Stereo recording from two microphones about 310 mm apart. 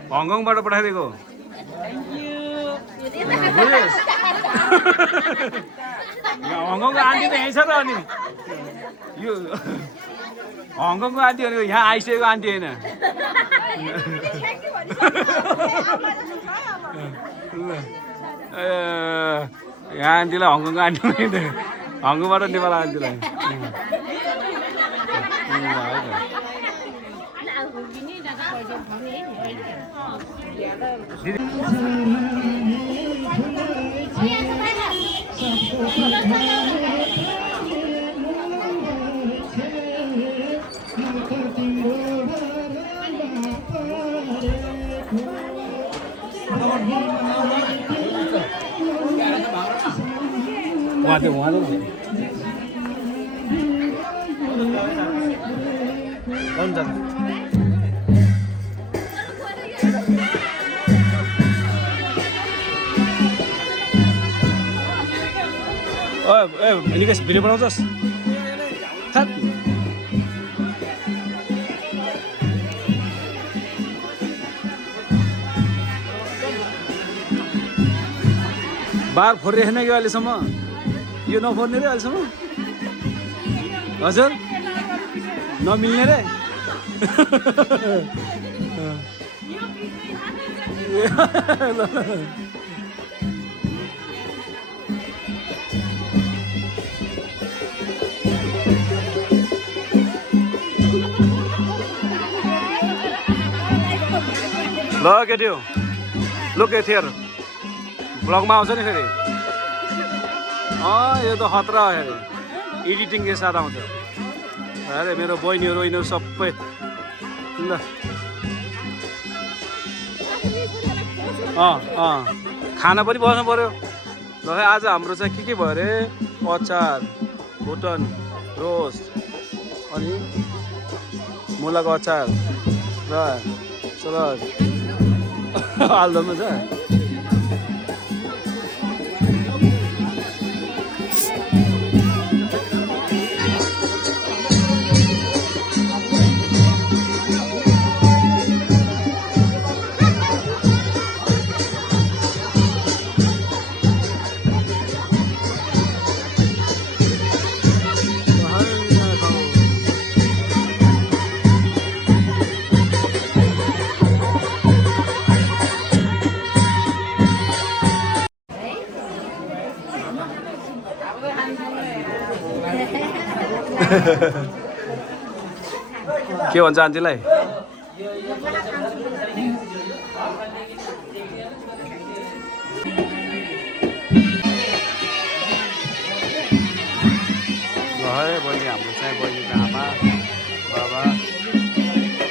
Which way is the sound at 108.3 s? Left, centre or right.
Centre.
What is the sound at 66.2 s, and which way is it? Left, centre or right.
Speech, centre.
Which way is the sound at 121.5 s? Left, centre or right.
Centre.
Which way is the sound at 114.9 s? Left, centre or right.
Centre.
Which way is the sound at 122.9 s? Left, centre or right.
Centre.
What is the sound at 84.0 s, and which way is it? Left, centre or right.
Speech, centre.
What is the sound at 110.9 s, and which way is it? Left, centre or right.
Speech, centre.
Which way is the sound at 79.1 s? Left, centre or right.
Centre.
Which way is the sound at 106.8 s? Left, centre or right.
Centre.